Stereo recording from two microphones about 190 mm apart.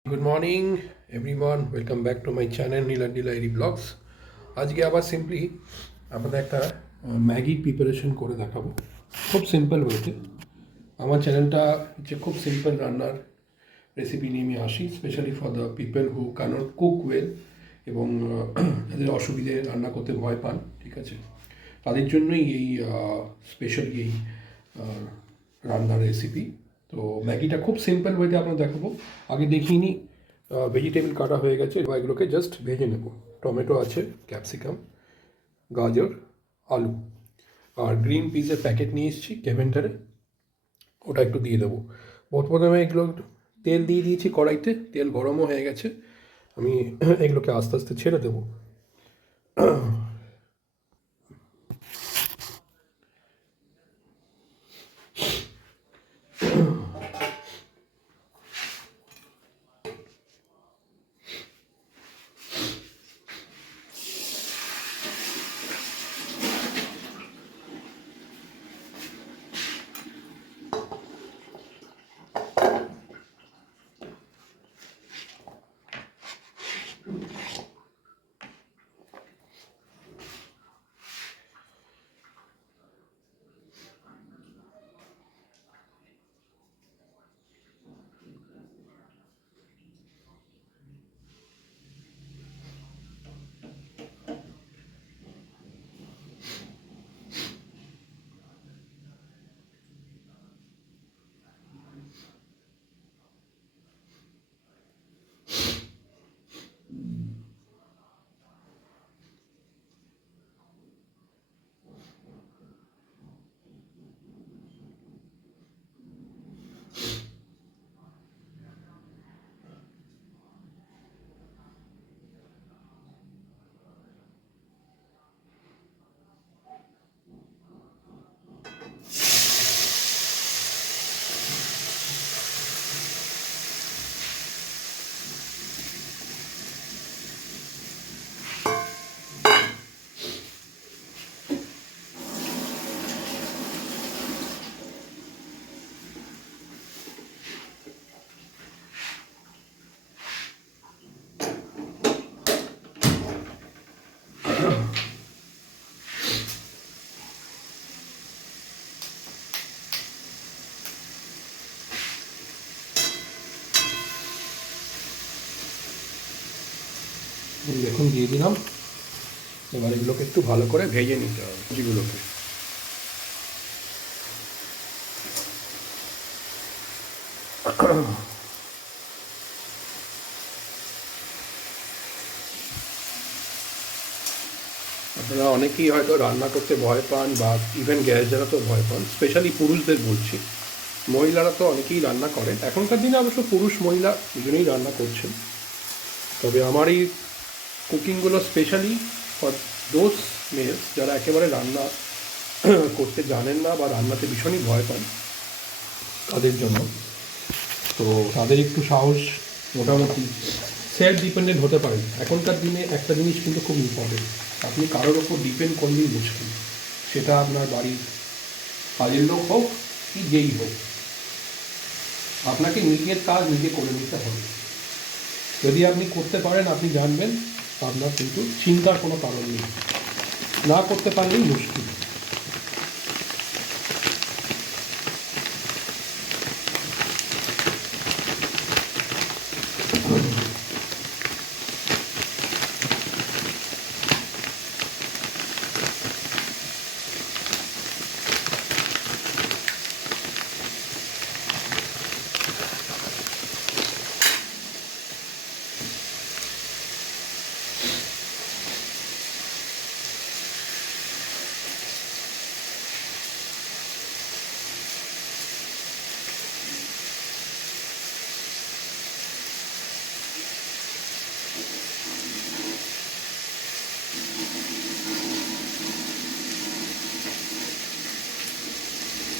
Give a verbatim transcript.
Good morning everyone, welcome back to my channel Niladri Lahiri blogs. আজকে আবার simply আপনাদের একটা ম্যাগির প্রিপারেশন করে দেখাবো খুব সিম্পল ওয়েতে। আমার চ্যানেলটা হচ্ছে খুব সিম্পল রান্নার রেসিপি নিয়ে আমি আসি, specially for the people who cannot cook well এবং যাদের অসুবিধে রান্না করতে ভয় পান, ঠিক আছে, তাদের জন্যই এই স্পেশালি এই রান্নার রেসিপি। তো ম্যাগিটা খুব সিম্পল ওয়েতে আপনার দেখাবো। আগে দেখিয়ে নিই, ভেজিটেবল কাটা হয়ে গেছে, এগুলোকে জাস্ট ভেজে নেব। টমেটো আছে, ক্যাপসিকাম, গাজর, আলু, আর গ্রিন পিসের প্যাকেট নিয়ে এসেছি ক্যাভেন্টারে, ওটা একটু দিয়ে দেবো। প্রথমে এগুলো তেল দিয়ে দিয়েছি কড়াইতে, তেল গরমও হয়ে গেছে। আমি এগুলোকে আস্তে আস্তে ছেড়ে দেবো। দেখুন দিয়ে দিলাম। এবার এগুলোকে একটু ভালো করে ভেজে নিতে হবে যেগুলোকে। আপনারা অনেকেই হয়তো রান্না করতে ভয় পান, বা ইভেন গ্যাস জ্বালাতেও ভয় পান, স্পেশালি পুরুষদের বলছি। মহিলারা তো অনেকেই রান্না করেন, এখনকার দিনে অবশ্য পুরুষ মহিলা দুজনেই রান্না করছেন। তবে আমার এই কুকিংগুলো স্পেশালি ফর দোজ মেলস যারা একেবারে রান্না করতে জানেন না বা রান্নাতে ভীষণই ভয় পান, তাদের জন্য। তো তাদের একটু সাহস, মোটামুটি সেলফ ডিপেন্ডেন্ট হতে পারেন। এখনকার দিনে একটা জিনিস কিন্তু খুব ইম্পর্টেন্ট, আপনি কারোর ওপর ডিপেন্ড করলেই মুশকিল, সেটা আপনার বাড়ির কাজের লোক হোক কি যেই হোক, আপনাকে নিজের কাজ নিজে করে নিতে হবে। যদি আপনি করতে পারেন, আপনি জানবেন আপনার কিন্তু চিন্তার কোনো কারণ নেই, না করতে পারলেই মুশকিল।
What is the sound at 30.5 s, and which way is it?
Speech, 40° left (ahead or behind).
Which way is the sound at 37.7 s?
5° left (ahead or behind).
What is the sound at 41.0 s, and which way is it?
Speech, 10° left (ahead or behind).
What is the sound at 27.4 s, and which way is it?
Speech, 20° left (ahead or behind).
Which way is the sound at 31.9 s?
25° left (ahead or behind).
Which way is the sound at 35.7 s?
15° left (ahead or behind).